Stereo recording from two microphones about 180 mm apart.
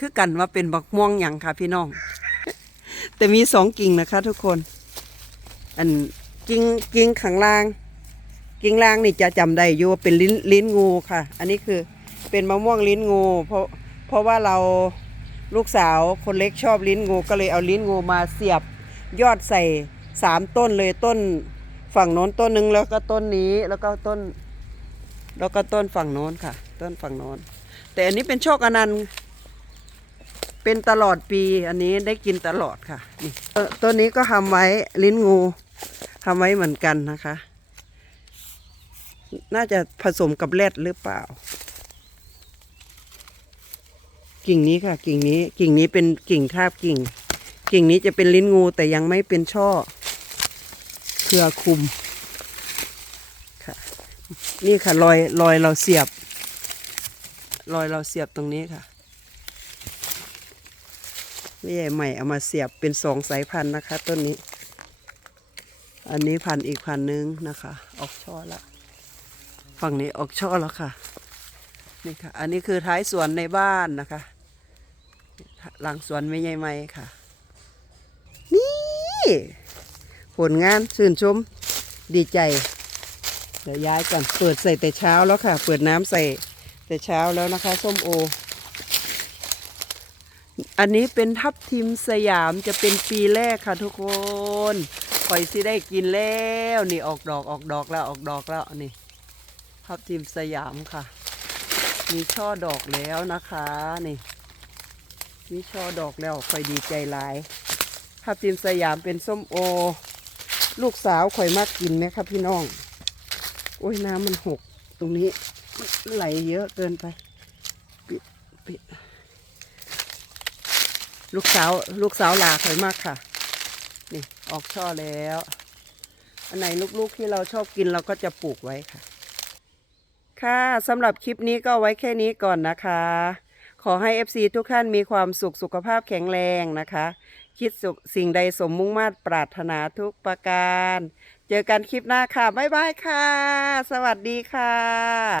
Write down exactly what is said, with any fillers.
คือกันว่าเป็นบักม่วงหยังค่ะพี่น้องแต่มีสองกิ่งนะคะทุกคนอันกิ่งกิ่งข้างล่างกิ่งล่างนี่จะจำได้อยู่ว่าเป็นลิ้นลิ้นงูค่ะอันนี้คือเป็นมะม่วงลิ้นงูเพราะเพราะว่าเราลูกสาวคนเล็กชอบลิ้นงูก็เลยเอาลิ้นงูมาเสียบยอดใส่สามต้นเลยต้นฝั่งโน้นต้นหนึ่งแล้วก็ต้นนี้แล้วก็ต้นแล้วก็ต้นฝั่งโน้นค่ะต้นฝั่งโน้นแต่อันนี้เป็นโชคอนันต์เป็นตลอดปีอันนี้ได้กินตลอดค่ะนี่ต้นนี้ก็ทำไว้ลิ้นงูทำไว้เหมือนกันนะคะน่าจะผสมกับแรดหรือเปล่ากิ่งนี้ค่ะกิ่งนี้กิ่งนี้เป็นกิ่งทาบกิ่งกิ่งนี้จะเป็นลิ้นงูแต่ยังไม่เป็นช่อเครือคุมค่ะนี่ค่ะรอยรอยเราเสียบรอยเราเสียบตรงนี้ค่ะนี่ใหญ่ใหม่เอามาเสียบเป็นสองสายพันธุ์นะคะต้นนี้อันนี้พันธุ์อีกพันธุ์นึงนะคะออกช่อละฝั่งนี้ออกช่อแล้วค่ะนี่ค่ะอันนี้คือท้ายสวนในบ้านนะคะหลังสวนไม่ใหญ่ใหม่ค่ะนี่ผลงานชื่นชมดีใจเดี๋ยวย้ายก่อนเปิดใส่แต่เช้าแล้วค่ะเปิดน้ำใส่แต่เช้าแล้วนะคะส้มโออันนี้เป็นทับทิมสยามจะเป็นปีแรกค่ะทุกคนคอยสิได้กินแล้วนี่ออกดอกออกดอกแล้วออกดอกแล้วนี่ทับทิมสยามค่ะมีช่อดอกแล้วนะคะนี่มีช่อดอกแล้วคอยดีใจหลายทับทิมสยามเป็นส้มโอลูกสาวคอยมากกินไหมครับพี่น้องโอ้ยน้ำมันหกตรงนี้มันไหลเยอะเกินไปปิดปิดลูกสาวลูกสาวลาคอยมากค่ะนี่ออกช่อแล้วอันไหนลูกๆที่เราชอบกินเราก็จะปลูกไว้ค่ะค่ะสำหรับคลิปนี้ก็ไว้แค่นี้ก่อนนะคะขอให้ เอฟ ซี ทุกท่านมีความสุขสุขภาพแข็งแรงนะคะคิดสิ่งใดสมมุ่งมา่ปรารถนาทุกประการเจอกันคลิปหน้าค่ะบ๊ายบายค่ะสวัสดีค่ะ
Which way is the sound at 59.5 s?
90° left.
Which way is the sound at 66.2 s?
15° left (ahead or behind).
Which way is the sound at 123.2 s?
Centre (ahead or behind).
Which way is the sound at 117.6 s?
20° right (ahead or behind).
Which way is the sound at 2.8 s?
30° left (ahead or behind).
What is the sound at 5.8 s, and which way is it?
Speech, 30° left (ahead or behind).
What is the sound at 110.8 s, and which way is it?
Speech, 20° left (ahead or behind).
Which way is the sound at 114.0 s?
15° left (ahead or behind).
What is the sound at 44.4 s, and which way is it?
Speech, 40° left (ahead or behind).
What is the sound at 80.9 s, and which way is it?
Speech, 25° left (ahead or behind).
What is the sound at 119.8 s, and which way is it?
Crumpling, 15° left (ahead or behind).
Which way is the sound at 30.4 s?
5° left (ahead or behind).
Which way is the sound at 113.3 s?
15° left (ahead or behind).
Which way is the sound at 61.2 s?
Centre (ahead or behind).